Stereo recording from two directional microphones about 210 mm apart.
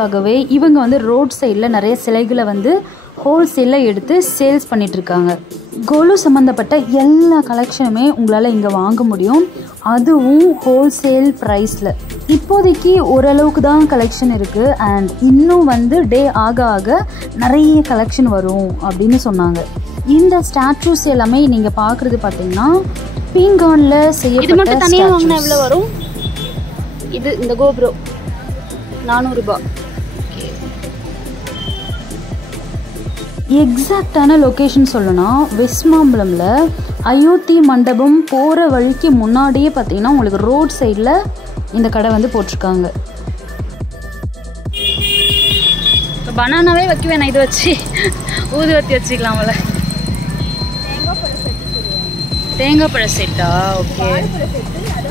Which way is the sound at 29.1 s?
5° right (ahead or behind).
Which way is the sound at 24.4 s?
10° right (ahead or behind).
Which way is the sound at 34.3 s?
20° left (ahead or behind).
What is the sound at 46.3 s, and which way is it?
Speech, centre (ahead or behind).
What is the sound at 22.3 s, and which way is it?
Speech, centre (ahead or behind).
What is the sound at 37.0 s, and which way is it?
A woman's voice, 15° left (ahead or behind).